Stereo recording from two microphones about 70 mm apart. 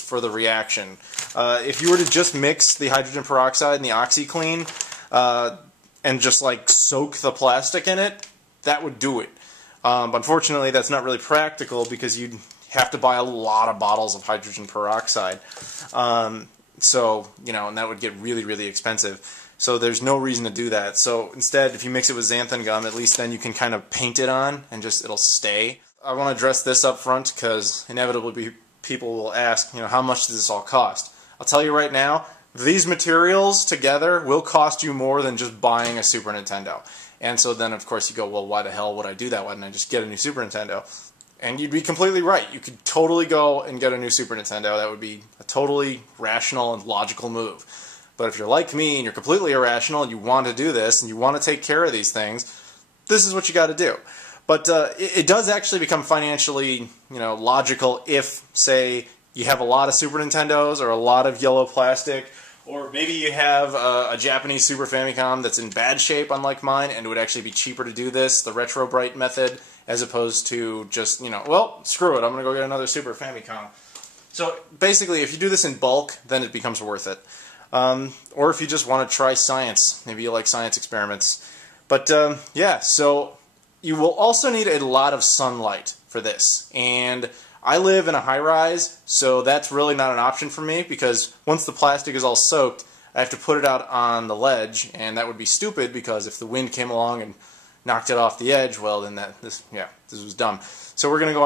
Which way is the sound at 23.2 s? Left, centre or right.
Left.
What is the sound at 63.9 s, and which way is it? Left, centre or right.
Speech, left.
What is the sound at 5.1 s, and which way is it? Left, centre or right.
Speech, left.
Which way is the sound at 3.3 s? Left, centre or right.
Left.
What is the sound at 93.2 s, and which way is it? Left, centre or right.
Speech, left.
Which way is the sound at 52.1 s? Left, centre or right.
Left.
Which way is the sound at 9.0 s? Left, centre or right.
Left.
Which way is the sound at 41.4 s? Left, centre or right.
Left.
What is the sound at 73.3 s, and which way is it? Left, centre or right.
Speech, centre.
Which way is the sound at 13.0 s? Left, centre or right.
Left.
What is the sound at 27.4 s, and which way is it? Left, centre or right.
Speech, left.